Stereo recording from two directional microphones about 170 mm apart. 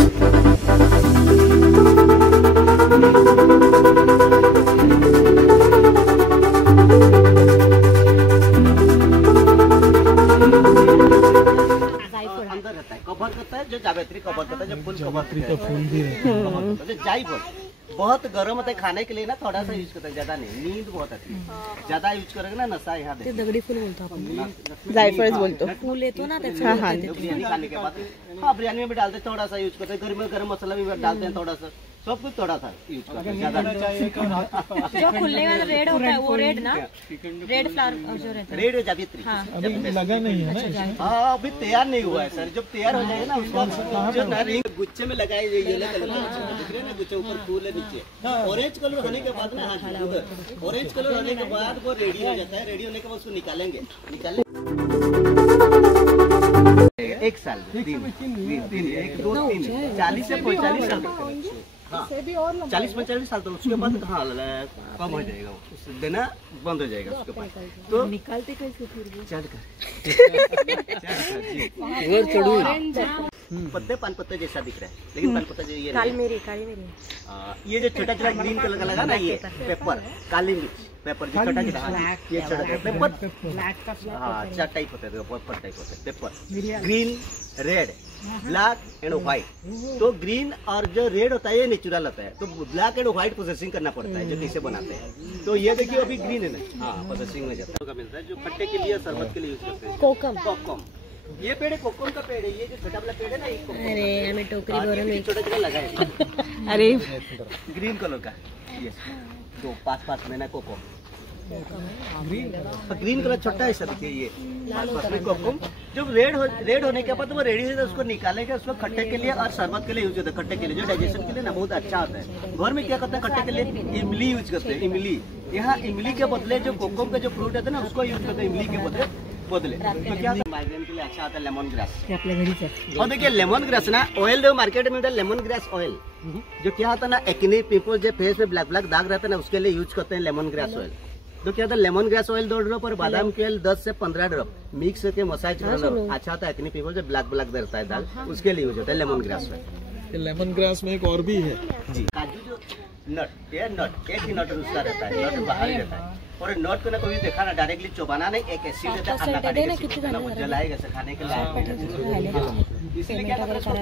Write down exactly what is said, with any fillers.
बहुत गर्म होता है खाने के लिए ना, थोड़ा सा यूज करते हैं, ज्यादा नहीं। नींद बहुत आती है, ज्यादा यूज करेंगे ना नशा यहाँ पे। दगड़ी फूल बोलतो आपण, जायफळ बोलतो, फूल येतो ना त्याचा। हाँ बिरयानी खाने के बाद हाँ बिरयानी में भी डालते हैं, थोड़ा सा यूज करते हैं। घर में गरम मसाला भी डालते हैं थोड़ा सा, सब कुछ थोड़ा सा यूज करते हैं, ज्यादा। जो खुलने वाला रेड होता है वो रेड ना, रेड फ्लावर जो रहता है, रेड जावित्री अभी लगा नहीं है ना। हाँ अभी तैयार नहीं हुआ है सर, जब तैयार हो जाएगा ना उसका जो ना रिंग गुच्छे में लगाए येलो कलर दिख रहे हैं ना, गुच्छे ऊपर फूल है नीचे। ऑरेंज कलर होने के बाद ना, ऑरेंज कलर होने के बाद वो रेडी हो जाता है। रेडी होने के बाद उसको निकालेंगे, निकालेंगे एक साल तीन तीन एक दो तीन चालीस से पैंतालीस साल हाँ चालीस पैंतालीस साल तो उसके बाद हाँ कम हो जाएगा, उससे देना बंद हो जाएगा उसके बाद। तो निकालते कैसे फिर चढ़ कर पत्ते पान पत्ते जैसा दिख रहा है, लेकिन पान पत्ता जो ये काली मिर्च, काली मिर्च ये जो छोटा छोटा ग्रीन कलर का लगा ना, ये पेपर काली मिर्च पेपर जो छोटा छोटा ये छोटा पेपर हाँ चार टाइप होते हैं, पेपर टाइप होते हैं paper, green red black and white. तो ग्रीन और जो रेड होता है ये नेचुरल होता है, तो ब्लैक एंड व्हाइट प्रोसेसिंग करना पड़ता है, जो कैसे बनाते हैं। तो ये देखिए अभी ग्रीन है ना, हाँ प्रोसेसिंग में जाता है। मिलता है जो खट्टे के लिए शरबत के लिए यूज करते हैं, कोकम कोकम ये पेड़ है, कोकम का पेड़ है, ये जो छोटा वाला पेड़ है ना, ये अरे हमें टोकरी भर में छोटा छोटा लगा है अरे ग्रीन कलर का, यस दो पाँच पाँच महीना कोकम ग्रीन ग्रीन कलर छोटा है सर, देखिए ये कोकम। जब रेड हो रेड होने के बाद वो रेडी है, उसको निकालेंगे, उसको खट्टे के लिए और शरबत के लिए यूज होता है। खट्टे के लिए जो डाइजेशन के लिए ना बहुत अच्छा होता है। घर में क्या करते हैं खट्टे के लिए, इमली यूज करते हैं, इमली। यहाँ इमली के बदले जो कोकम का जो फ्रूट होता है ना, उसको यूज करते हैं इमली के बदले बदले तो क्या माइग्रेन के लिए अच्छा आता है लेमन ग्रास। और देखिए लेमन ग्रास ना ऑयल जो मार्केट में मिलता है, लेमन ग्रास ऑयल जो क्या होता है ना, एक्ने पिंपल जो फेस में ब्लैक ब्लैक दाग रहता है ना, उसके लिए यूज करते हैं लेमन ग्रास ऑयल। तो क्या होता है लेमन ग्रास ऑयल दो ड्रॉप और बादाम के ऑयल दस से पंद्रह ड्रॉप मिक्स करके मसाज करना अच्छा होता है। एक्ने पिंपल जो ब्लैक ब्लैक रहता है दाग, उसके लिए यूज होता है lemon grass oil. Lemon grass में एक और भी है जी, काजू जो नट ये नट एक ही नट उसका रहता है, नट बाहर रहता है। और नट को ना कोई देखा ना डायरेक्टली चबाना नहीं, एक एसिड रहता है, खाना खाने के लिए जलाएगा खाने के लिए, इसलिए क्या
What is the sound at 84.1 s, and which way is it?
Speech, 15° left (ahead or behind).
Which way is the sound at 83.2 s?
60° left (ahead or behind).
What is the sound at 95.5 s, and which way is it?
Speech, 45° left (ahead or behind).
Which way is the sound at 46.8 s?
35° left (ahead or behind).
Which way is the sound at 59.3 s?
60° right (ahead or behind).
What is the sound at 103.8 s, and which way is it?
Speech, 70° left (ahead or behind).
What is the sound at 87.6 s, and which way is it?
Speech, 20° left (ahead or behind).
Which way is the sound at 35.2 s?
65° left (ahead or behind).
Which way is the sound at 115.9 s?
5° left (ahead or behind).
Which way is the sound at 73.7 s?
15° left (ahead or behind).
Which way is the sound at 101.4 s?
15° left (ahead or behind).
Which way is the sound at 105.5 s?
Centre (ahead or behind).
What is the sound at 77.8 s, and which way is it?
A man's voice, 20° left (ahead or behind).